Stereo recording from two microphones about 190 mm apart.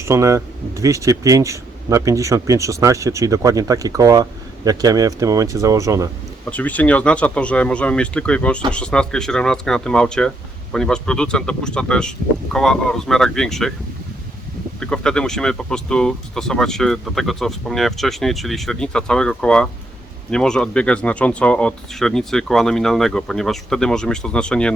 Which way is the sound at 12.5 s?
Centre (ahead or behind).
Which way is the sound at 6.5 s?
10° left (ahead or behind).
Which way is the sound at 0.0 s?
15° right (ahead or behind).